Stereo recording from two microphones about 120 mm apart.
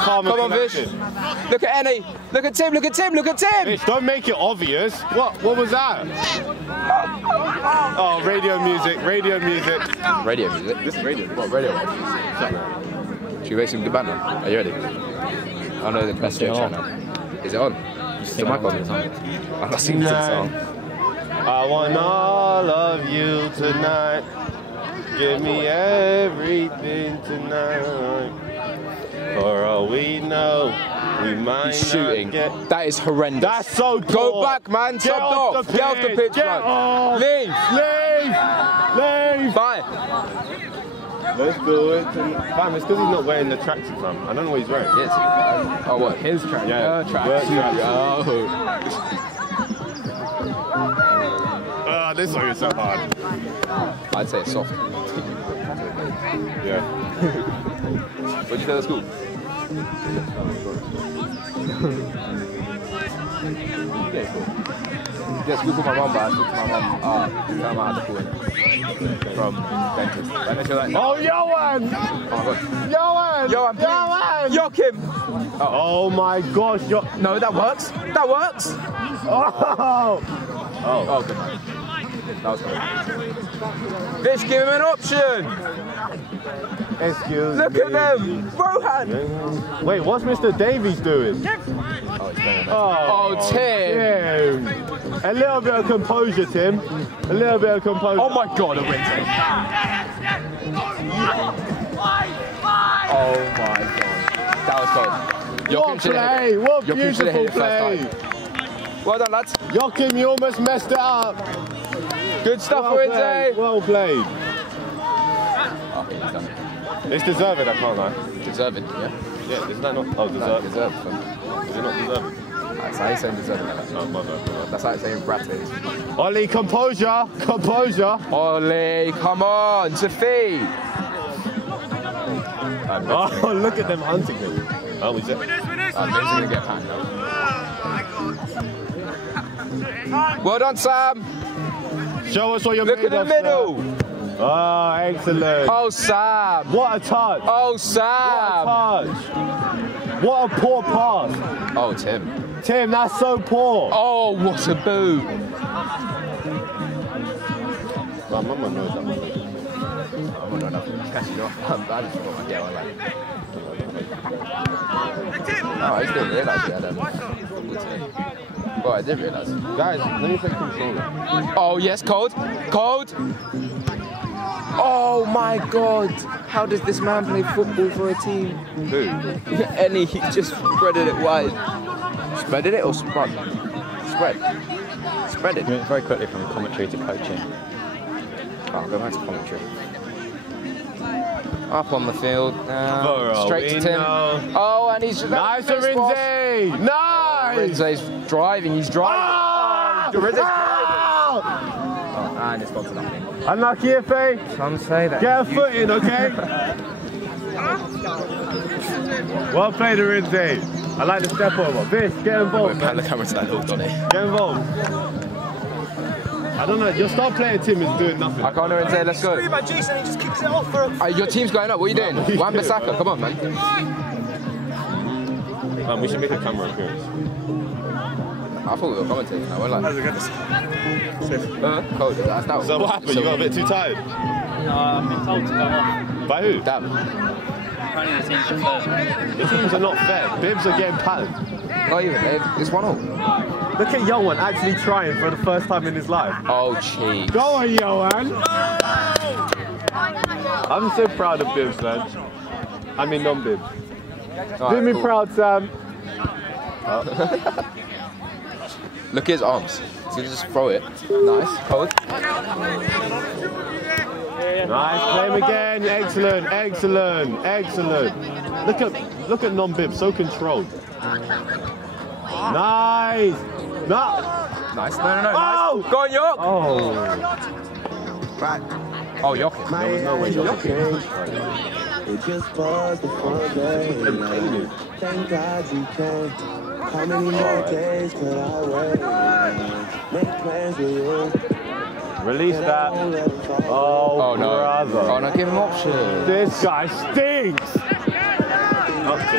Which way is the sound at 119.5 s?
40° right (ahead or behind).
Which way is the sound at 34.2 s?
25° right (ahead or behind).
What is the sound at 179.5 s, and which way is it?
Speech, centre (ahead or behind).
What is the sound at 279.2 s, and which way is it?
Speech, 20° right (ahead or behind).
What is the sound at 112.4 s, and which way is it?
Speech, 40° right (ahead or behind).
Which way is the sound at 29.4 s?
40° right (ahead or behind).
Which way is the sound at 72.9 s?
30° right (ahead or behind).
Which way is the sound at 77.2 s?
30° right (ahead or behind).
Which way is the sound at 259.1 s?
Centre (ahead or behind).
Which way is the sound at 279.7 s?
40° right (ahead or behind).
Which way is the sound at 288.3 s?
40° right (ahead or behind).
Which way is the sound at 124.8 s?
30° right (ahead or behind).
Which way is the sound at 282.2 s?
60° right (ahead or behind).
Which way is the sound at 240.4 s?
35° right (ahead or behind).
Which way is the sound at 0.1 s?
35° right (ahead or behind).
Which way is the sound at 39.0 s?
40° right (ahead or behind).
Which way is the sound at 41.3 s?
40° right (ahead or behind).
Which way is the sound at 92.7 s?
40° right (ahead or behind).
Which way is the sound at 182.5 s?
20° right (ahead or behind).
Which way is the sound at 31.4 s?
35° right (ahead or behind).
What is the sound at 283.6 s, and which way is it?
Speech, 40° right (ahead or behind).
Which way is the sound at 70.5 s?
40° right (ahead or behind).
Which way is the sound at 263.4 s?
20° left (ahead or behind).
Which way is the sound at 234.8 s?
35° left (ahead or behind).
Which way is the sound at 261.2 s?
35° right (ahead or behind).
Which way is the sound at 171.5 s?
35° right (ahead or behind).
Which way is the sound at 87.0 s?
30° right (ahead or behind).